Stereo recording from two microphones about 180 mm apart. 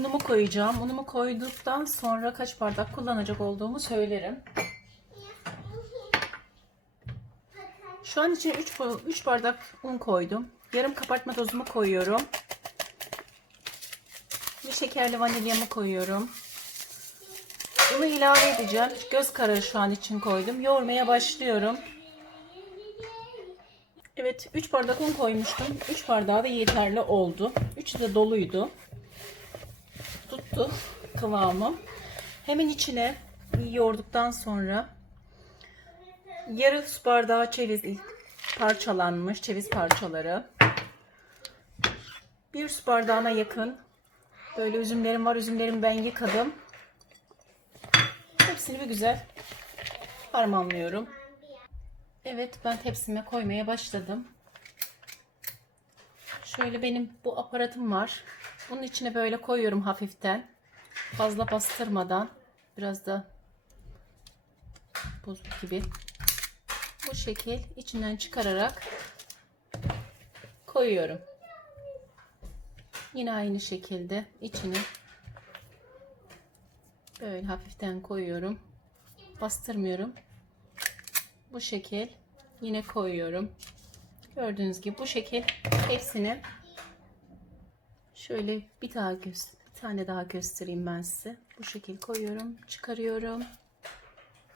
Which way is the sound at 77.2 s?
25° right (ahead or behind).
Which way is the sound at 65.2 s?
25° right (ahead or behind).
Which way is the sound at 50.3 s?
15° right (ahead or behind).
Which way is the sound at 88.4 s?
15° right (ahead or behind).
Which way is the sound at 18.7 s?
20° right (ahead or behind).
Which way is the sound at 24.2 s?
Centre (ahead or behind).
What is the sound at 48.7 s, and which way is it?
Speech, 20° right (ahead or behind).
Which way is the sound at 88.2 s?
Centre (ahead or behind).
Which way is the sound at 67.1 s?
20° right (ahead or behind).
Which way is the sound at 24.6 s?
20° right (ahead or behind).